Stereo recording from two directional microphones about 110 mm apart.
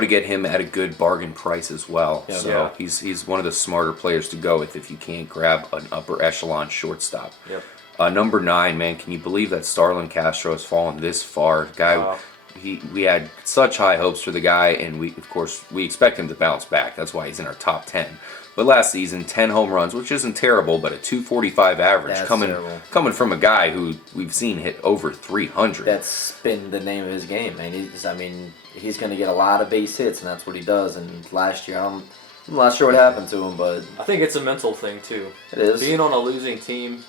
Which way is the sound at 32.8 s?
65° left (ahead or behind).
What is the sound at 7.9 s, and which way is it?
Speech, 20° left (ahead or behind).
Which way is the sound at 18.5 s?
20° left (ahead or behind).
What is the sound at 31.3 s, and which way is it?
Speech, 90° left.